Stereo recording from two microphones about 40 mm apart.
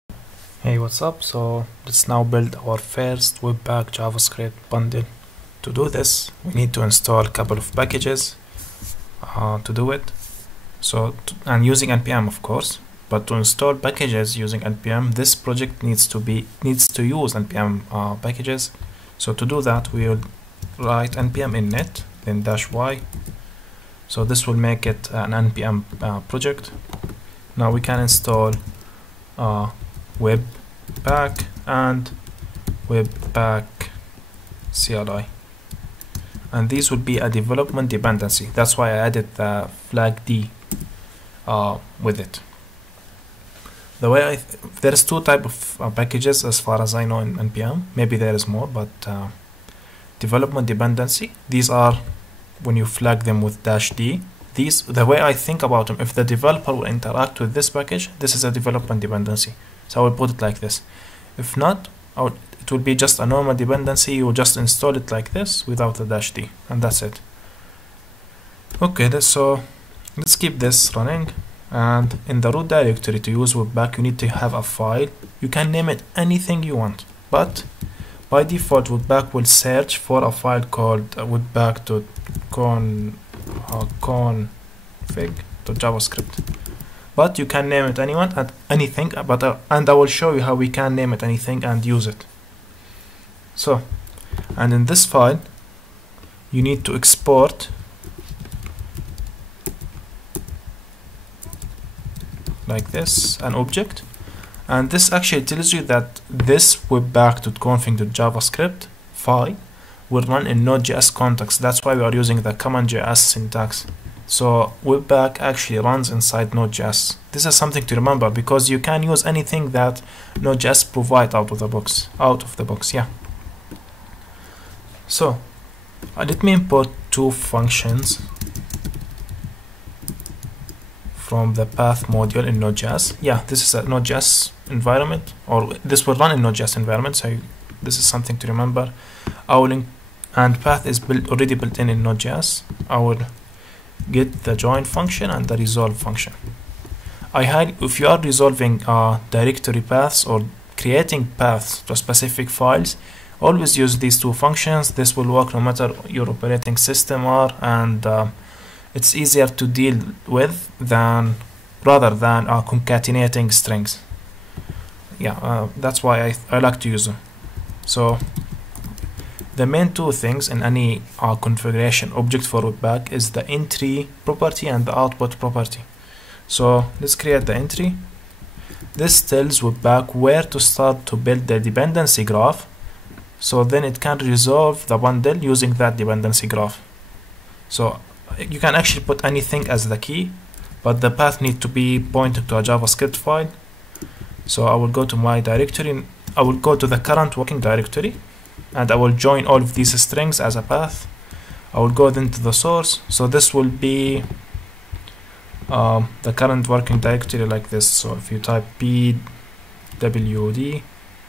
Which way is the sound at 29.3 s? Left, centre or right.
Centre.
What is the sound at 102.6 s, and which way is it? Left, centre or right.
Speech, centre.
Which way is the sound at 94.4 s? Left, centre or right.
Centre.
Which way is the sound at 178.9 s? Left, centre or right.
Centre.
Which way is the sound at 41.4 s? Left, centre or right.
Centre.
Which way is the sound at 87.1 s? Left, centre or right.
Centre.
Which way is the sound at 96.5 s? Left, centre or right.
Centre.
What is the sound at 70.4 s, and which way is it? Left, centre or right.
Speech, centre.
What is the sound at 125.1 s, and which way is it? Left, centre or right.
Speech, centre.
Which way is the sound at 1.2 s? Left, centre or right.
Right.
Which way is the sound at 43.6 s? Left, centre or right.
Centre.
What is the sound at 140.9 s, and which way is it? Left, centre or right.
Speech, centre.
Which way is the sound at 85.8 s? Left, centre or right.
Centre.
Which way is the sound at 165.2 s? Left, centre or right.
Centre.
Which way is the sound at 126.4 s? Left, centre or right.
Centre.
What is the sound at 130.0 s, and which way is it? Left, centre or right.
Computer keyboard, right.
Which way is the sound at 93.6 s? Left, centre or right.
Centre.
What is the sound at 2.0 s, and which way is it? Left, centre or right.
Speech, centre.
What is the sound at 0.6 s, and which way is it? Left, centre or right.
Speech, right.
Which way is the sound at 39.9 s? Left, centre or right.
Centre.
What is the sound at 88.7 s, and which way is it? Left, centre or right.
Speech, centre.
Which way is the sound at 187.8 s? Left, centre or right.
Centre.